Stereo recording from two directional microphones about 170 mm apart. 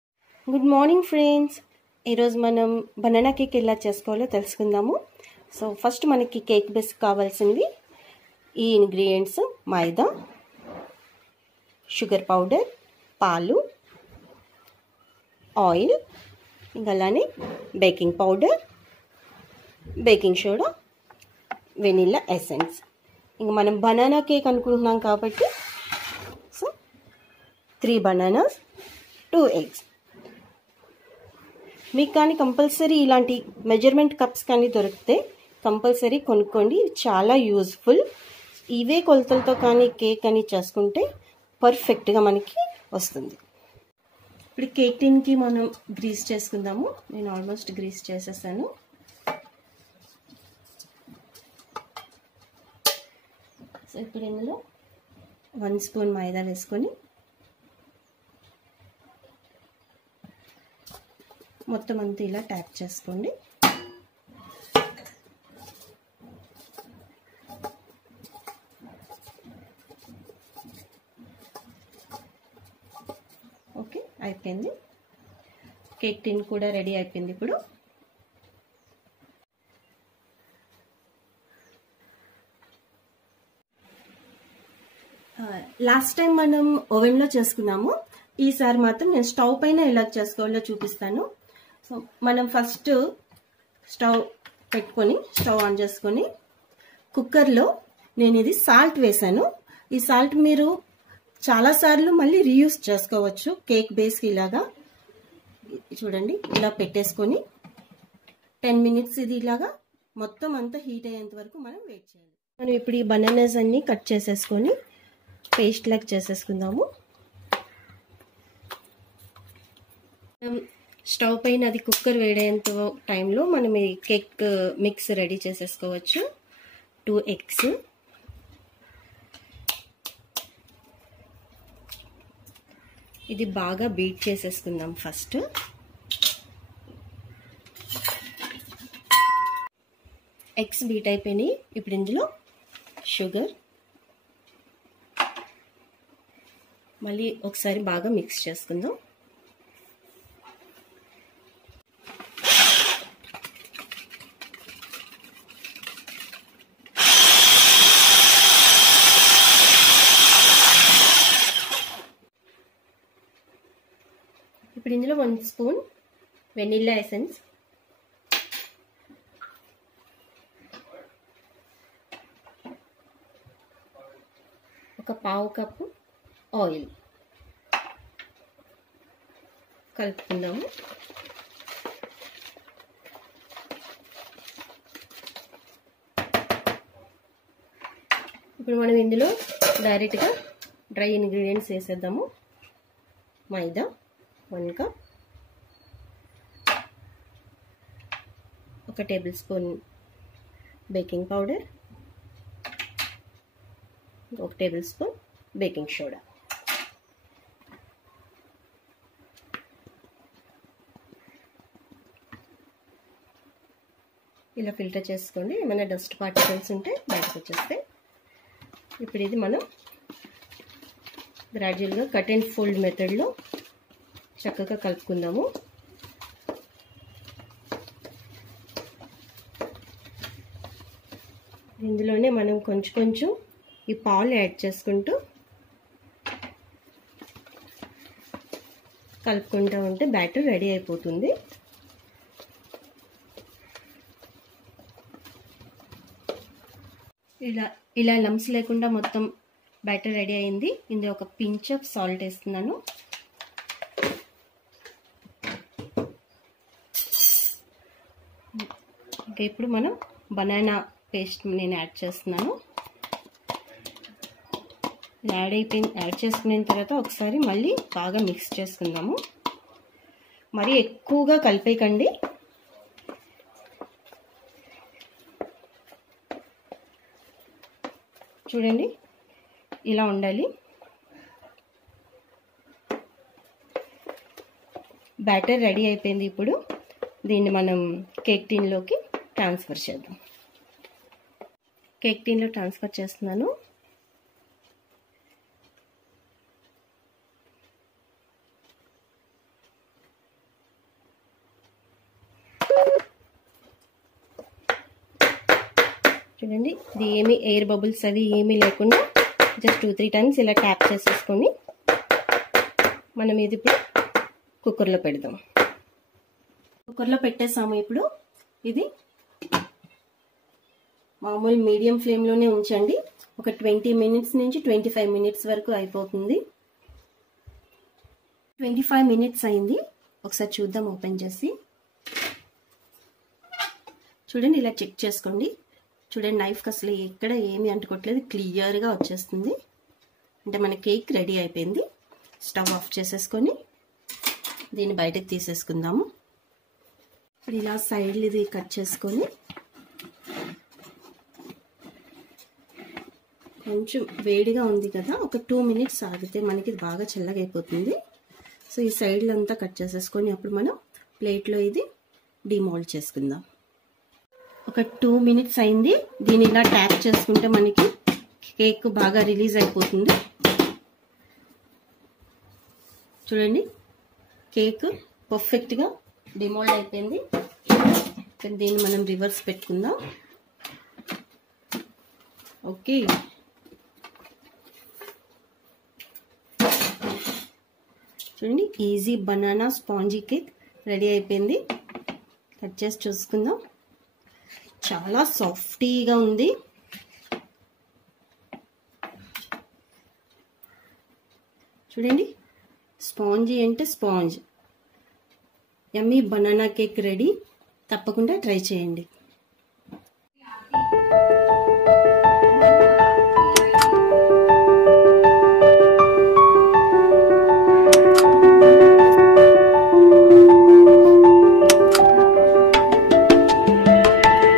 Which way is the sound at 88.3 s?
75° right (ahead or behind).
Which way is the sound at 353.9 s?
55° right (ahead or behind).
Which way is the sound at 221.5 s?
60° left (ahead or behind).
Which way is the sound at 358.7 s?
60° right (ahead or behind).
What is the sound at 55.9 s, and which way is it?
Speech, 60° right (ahead or behind).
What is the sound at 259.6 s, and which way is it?
Speech, 45° left (ahead or behind).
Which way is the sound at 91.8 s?
60° right (ahead or behind).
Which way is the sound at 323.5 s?
45° right (ahead or behind).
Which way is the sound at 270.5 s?
55° left (ahead or behind).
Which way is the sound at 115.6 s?
60° right (ahead or behind).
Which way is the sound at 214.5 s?
55° left (ahead or behind).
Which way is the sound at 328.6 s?
85° right.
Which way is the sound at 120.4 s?
50° left (ahead or behind).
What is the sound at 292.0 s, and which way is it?
A woman's voice, 50° left (ahead or behind).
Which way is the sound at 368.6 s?
65° right (ahead or behind).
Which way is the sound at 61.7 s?
60° right (ahead or behind).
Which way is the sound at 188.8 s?
60° left (ahead or behind).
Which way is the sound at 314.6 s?
55° left (ahead or behind).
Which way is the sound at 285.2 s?
60° left (ahead or behind).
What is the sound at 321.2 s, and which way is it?
Speech, 55° right (ahead or behind).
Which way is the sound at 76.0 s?
60° right (ahead or behind).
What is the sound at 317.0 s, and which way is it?
Speech, 60° right (ahead or behind).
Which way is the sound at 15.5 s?
Centre (ahead or behind).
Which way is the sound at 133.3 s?
45° left (ahead or behind).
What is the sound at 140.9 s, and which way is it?
Speech, 45° left (ahead or behind).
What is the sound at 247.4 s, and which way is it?
Speech, 50° left (ahead or behind).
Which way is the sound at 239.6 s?
55° left (ahead or behind).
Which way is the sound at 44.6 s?
55° right (ahead or behind).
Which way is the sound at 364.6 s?
70° right (ahead or behind).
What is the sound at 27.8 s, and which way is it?
A woman's voice, 5° right (ahead or behind).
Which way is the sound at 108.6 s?
65° right (ahead or behind).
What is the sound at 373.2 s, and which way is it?
Speech, 65° right (ahead or behind).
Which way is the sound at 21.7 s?
5° right (ahead or behind).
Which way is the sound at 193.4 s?
55° left (ahead or behind).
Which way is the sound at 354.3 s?
65° right (ahead or behind).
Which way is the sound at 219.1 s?
60° left (ahead or behind).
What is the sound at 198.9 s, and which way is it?
Speech, 50° left (ahead or behind).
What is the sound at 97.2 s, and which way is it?
A woman's voice, 70° right (ahead or behind).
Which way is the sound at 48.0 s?
55° right (ahead or behind).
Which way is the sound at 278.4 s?
55° left (ahead or behind).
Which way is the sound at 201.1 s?
50° left (ahead or behind).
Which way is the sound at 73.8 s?
60° right (ahead or behind).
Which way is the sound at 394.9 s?
50° right (ahead or behind).